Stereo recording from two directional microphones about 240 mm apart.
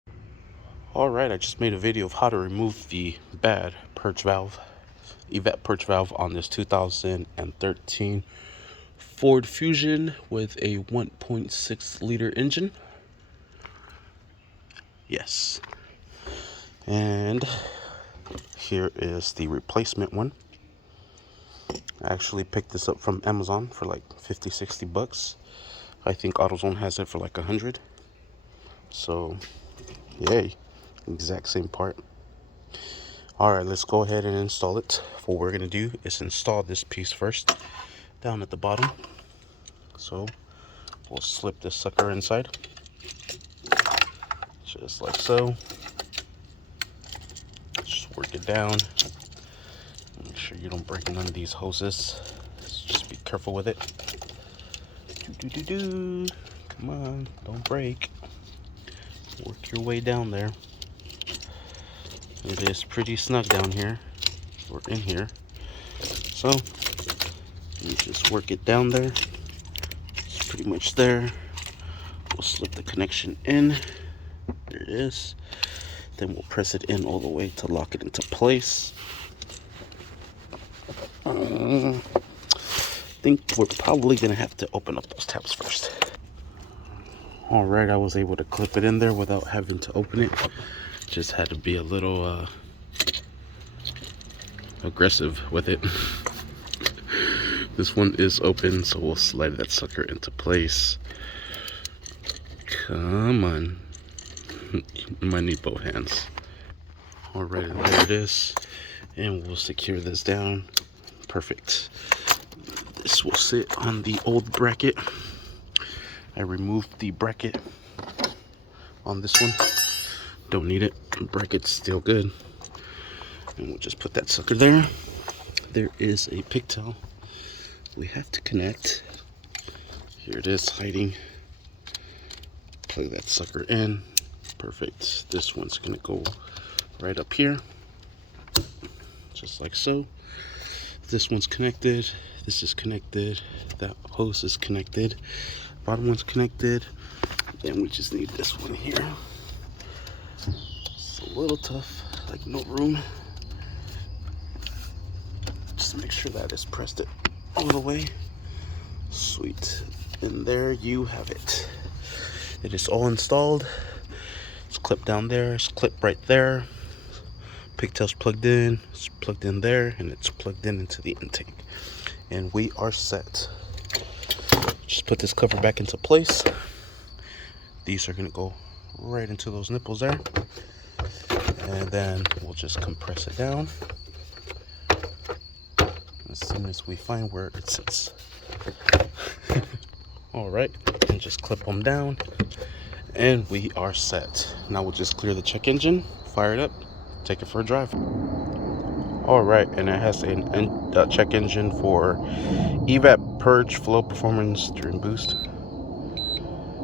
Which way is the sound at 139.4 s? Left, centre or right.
Right.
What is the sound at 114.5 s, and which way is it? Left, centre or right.
Speech, centre.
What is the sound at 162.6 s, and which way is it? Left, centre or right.
Speech, centre.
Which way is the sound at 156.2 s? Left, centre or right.
Centre.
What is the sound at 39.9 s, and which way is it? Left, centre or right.
Speech, centre.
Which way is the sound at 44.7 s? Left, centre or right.
Centre.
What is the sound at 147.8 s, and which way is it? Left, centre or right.
Speech, centre.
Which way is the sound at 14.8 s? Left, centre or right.
Centre.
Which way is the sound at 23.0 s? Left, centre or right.
Right.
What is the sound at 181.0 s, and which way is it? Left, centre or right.
Power windows, centre.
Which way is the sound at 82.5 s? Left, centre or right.
Centre.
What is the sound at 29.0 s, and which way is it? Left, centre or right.
Speech, centre.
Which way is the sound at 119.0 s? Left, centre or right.
Centre.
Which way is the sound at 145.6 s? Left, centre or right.
Centre.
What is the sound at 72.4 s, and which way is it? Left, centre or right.
Speech, centre.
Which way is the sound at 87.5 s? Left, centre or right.
Right.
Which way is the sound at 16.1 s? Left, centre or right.
Right.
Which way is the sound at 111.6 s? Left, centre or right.
Right.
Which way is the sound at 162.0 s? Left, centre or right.
Centre.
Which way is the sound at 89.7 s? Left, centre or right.
Centre.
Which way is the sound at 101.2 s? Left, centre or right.
Centre.